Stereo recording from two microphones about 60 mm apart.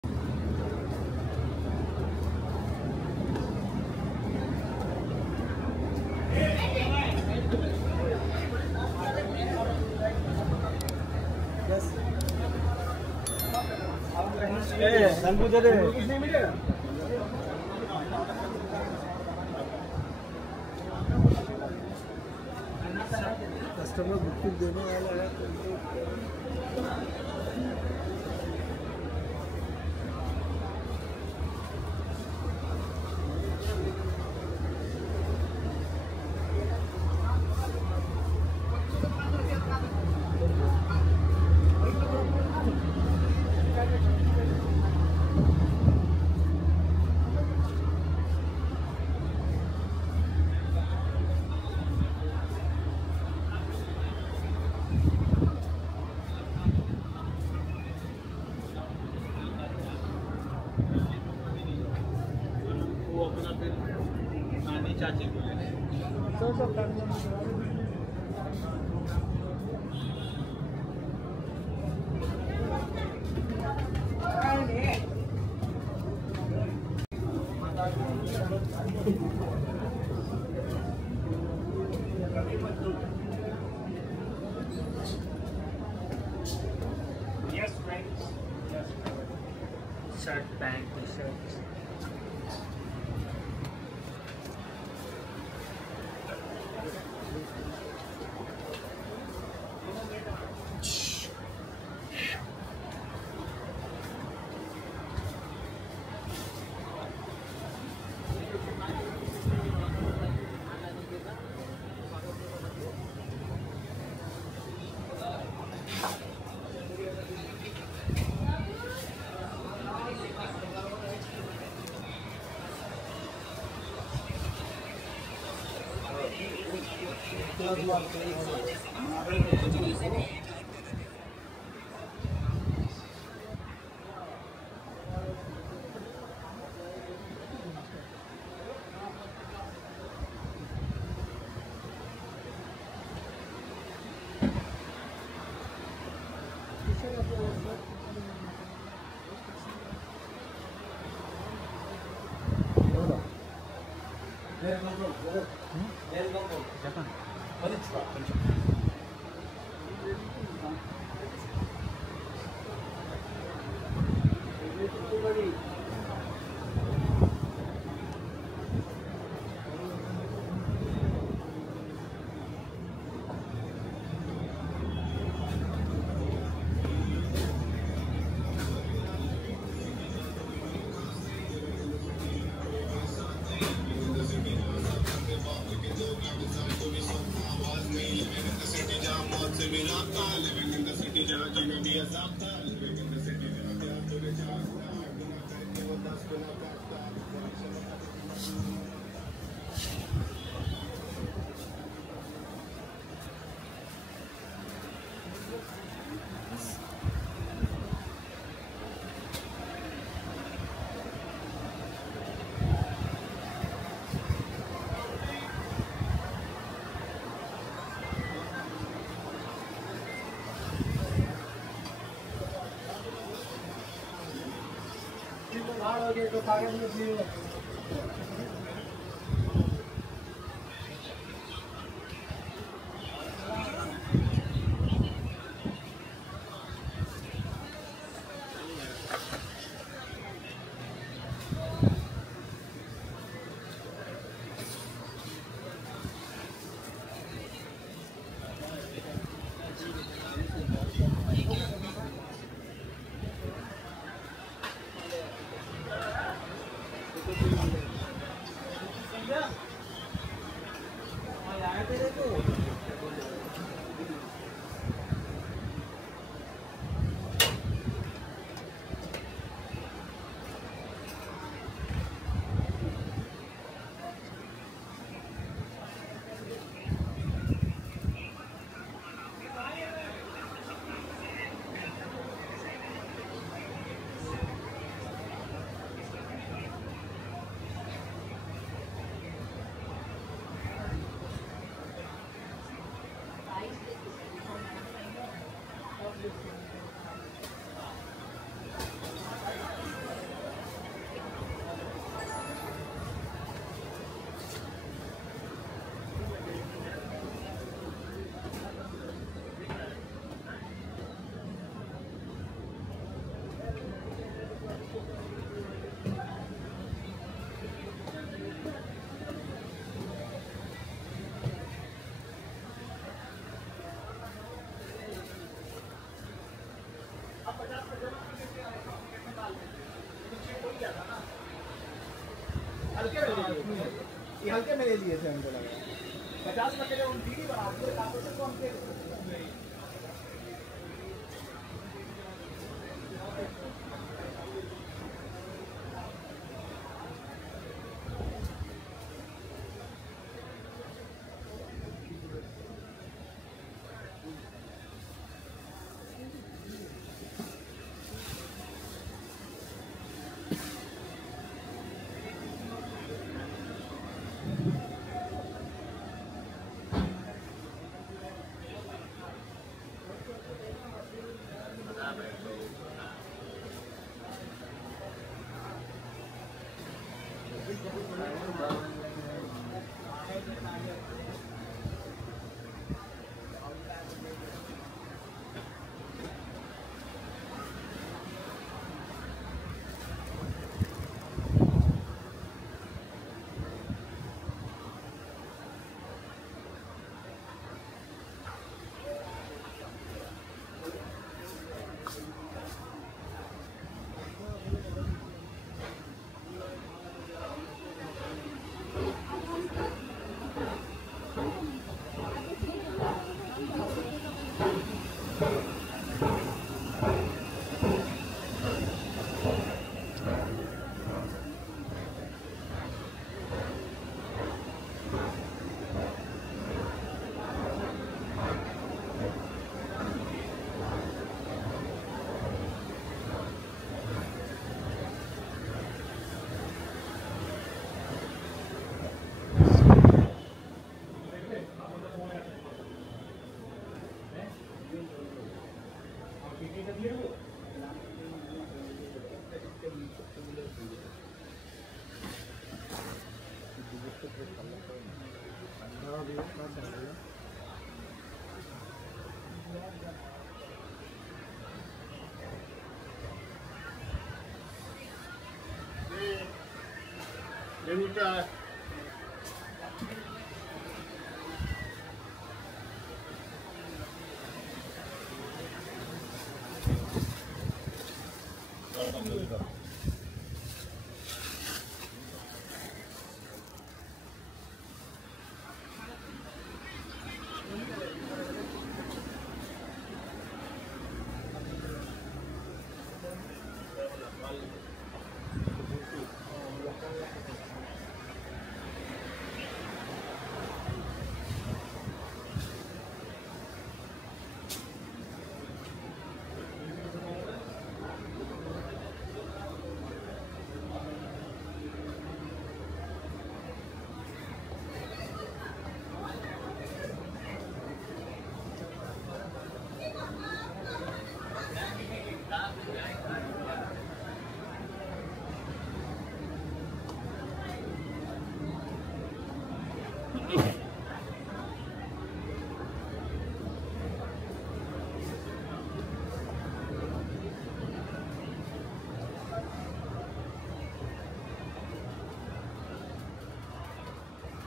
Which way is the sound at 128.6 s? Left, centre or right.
Centre.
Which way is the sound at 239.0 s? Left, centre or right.
Centre.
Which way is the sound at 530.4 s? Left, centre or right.
Right.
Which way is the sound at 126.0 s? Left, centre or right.
Centre.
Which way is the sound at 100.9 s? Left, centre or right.
Centre.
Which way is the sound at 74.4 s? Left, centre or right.
Centre.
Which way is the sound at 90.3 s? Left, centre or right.
Centre.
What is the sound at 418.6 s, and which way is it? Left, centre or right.
Vehicle, centre.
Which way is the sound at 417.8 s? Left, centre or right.
Centre.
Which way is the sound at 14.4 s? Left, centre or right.
Centre.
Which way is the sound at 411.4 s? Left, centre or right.
Centre.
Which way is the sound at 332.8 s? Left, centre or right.
Centre.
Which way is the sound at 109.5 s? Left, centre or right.
Centre.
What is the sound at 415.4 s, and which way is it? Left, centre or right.
Vehicle, centre.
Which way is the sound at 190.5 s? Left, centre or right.
Right.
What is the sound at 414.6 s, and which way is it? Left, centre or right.
Train, centre.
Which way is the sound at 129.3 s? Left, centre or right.
Centre.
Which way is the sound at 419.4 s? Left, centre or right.
Centre.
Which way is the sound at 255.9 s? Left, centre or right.
Centre.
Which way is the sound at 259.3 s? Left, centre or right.
Right.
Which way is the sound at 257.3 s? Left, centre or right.
Centre.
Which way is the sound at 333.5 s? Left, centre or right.
Centre.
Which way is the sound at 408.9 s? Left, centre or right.
Centre.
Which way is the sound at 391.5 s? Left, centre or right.
Centre.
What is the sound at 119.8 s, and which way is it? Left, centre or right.
Vehicle, centre.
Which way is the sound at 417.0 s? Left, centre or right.
Centre.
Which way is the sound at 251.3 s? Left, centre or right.
Centre.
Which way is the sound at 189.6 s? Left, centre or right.
Centre.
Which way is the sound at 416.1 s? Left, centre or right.
Centre.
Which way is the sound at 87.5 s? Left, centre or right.
Centre.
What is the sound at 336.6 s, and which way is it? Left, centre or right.
Speech, left.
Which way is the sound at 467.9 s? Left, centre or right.
Centre.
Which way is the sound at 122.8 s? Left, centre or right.
Centre.